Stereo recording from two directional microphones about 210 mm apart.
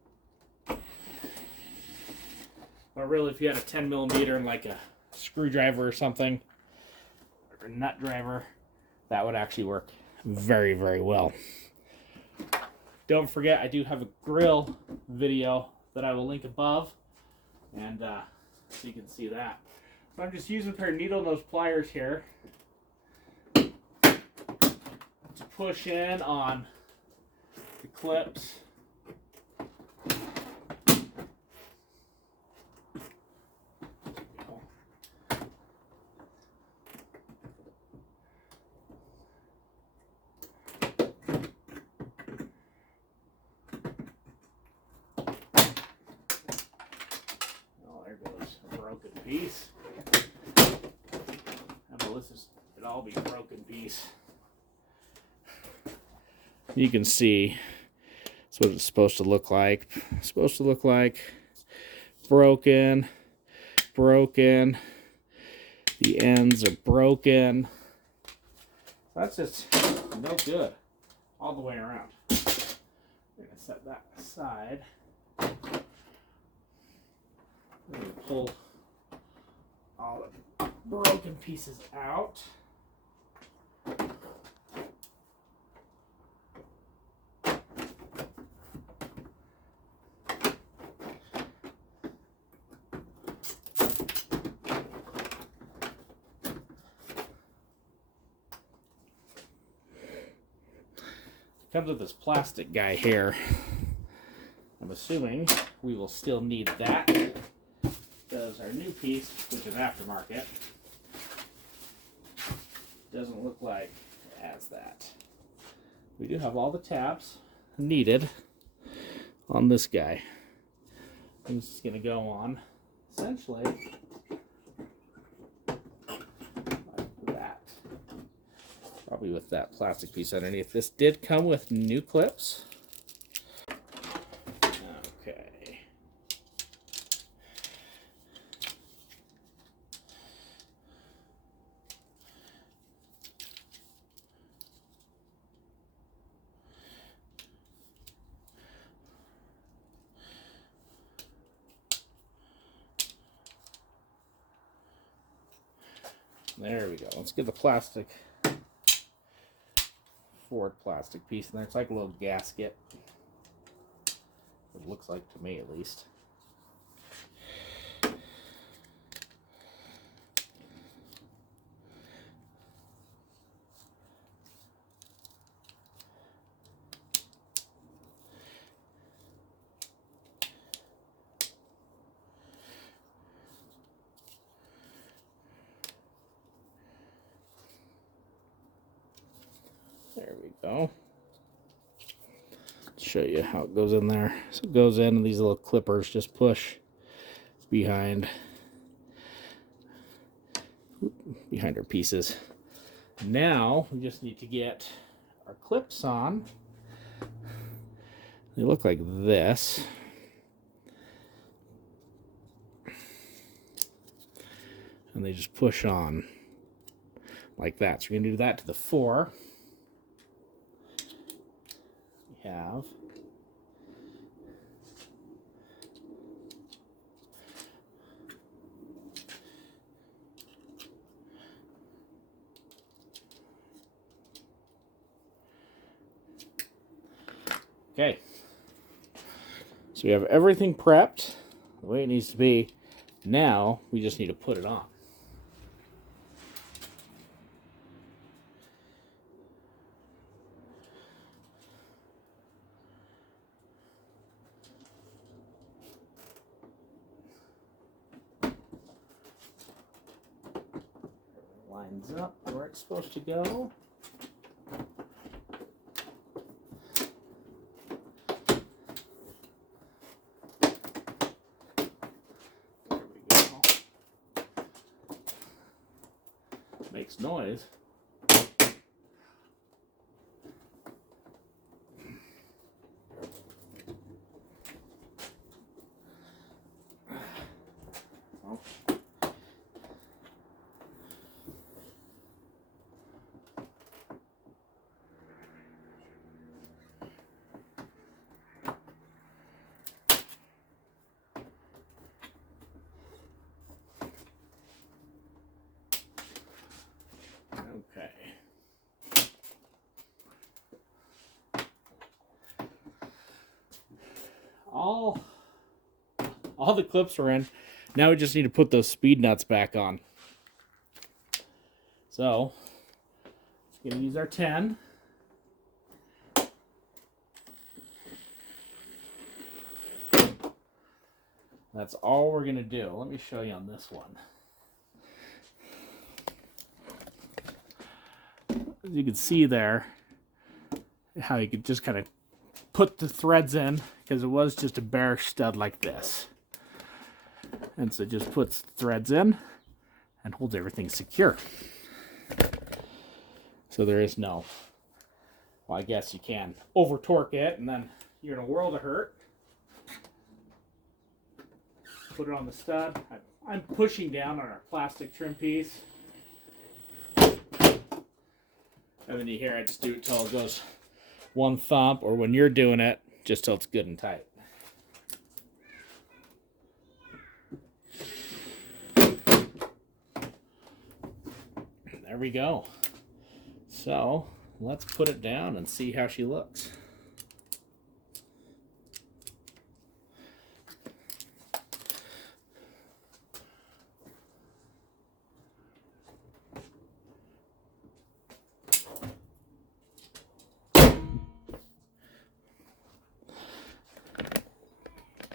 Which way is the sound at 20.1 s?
10° right (ahead or behind).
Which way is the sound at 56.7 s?
50° right (ahead or behind).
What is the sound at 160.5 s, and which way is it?
Speech, 40° right (ahead or behind).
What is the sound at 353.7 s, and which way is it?
Speech, 45° right (ahead or behind).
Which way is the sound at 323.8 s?
20° right (ahead or behind).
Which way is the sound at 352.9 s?
30° right (ahead or behind).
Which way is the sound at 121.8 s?
40° right (ahead or behind).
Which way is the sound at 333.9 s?
20° right (ahead or behind).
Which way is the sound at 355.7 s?
20° right (ahead or behind).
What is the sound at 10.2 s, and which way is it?
Speech, 45° right (ahead or behind).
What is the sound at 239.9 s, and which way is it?
Speech, 35° right (ahead or behind).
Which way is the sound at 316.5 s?
25° right (ahead or behind).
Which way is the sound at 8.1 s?
Centre (ahead or behind).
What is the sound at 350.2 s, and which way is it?
Speech, 10° right (ahead or behind).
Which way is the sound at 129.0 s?
45° right (ahead or behind).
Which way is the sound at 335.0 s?
45° right (ahead or behind).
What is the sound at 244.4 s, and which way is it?
Speech, 50° right (ahead or behind).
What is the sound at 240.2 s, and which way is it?
Speech, 20° right (ahead or behind).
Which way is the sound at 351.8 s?
55° right (ahead or behind).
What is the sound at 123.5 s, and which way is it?
Speech, 35° right (ahead or behind).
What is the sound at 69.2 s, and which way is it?
Speech, 25° right (ahead or behind).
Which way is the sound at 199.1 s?
40° right (ahead or behind).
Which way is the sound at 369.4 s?
25° right (ahead or behind).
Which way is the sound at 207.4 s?
50° right (ahead or behind).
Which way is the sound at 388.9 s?
45° right (ahead or behind).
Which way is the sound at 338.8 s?
10° right (ahead or behind).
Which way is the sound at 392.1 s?
55° right (ahead or behind).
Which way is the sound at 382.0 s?
35° right (ahead or behind).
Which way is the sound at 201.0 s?
30° right (ahead or behind).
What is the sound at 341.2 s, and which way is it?
Speech, 15° right (ahead or behind).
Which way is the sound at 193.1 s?
45° right (ahead or behind).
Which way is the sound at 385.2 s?
35° right (ahead or behind).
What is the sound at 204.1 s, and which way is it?
Speech, 30° right (ahead or behind).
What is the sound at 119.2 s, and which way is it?
Speech, 45° right (ahead or behind).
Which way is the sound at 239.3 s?
50° right (ahead or behind).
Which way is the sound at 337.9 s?
10° right (ahead or behind).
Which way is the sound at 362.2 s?
20° right (ahead or behind).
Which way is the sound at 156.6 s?
40° right (ahead or behind).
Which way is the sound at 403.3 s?
30° right (ahead or behind).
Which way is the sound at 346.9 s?
10° right (ahead or behind).